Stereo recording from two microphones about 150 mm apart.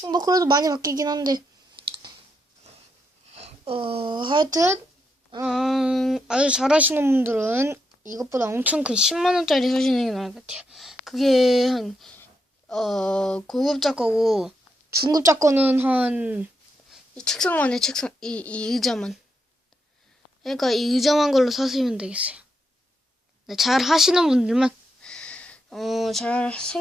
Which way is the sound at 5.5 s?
Centre (ahead or behind).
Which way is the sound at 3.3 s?
40° right (ahead or behind).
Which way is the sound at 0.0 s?
25° right (ahead or behind).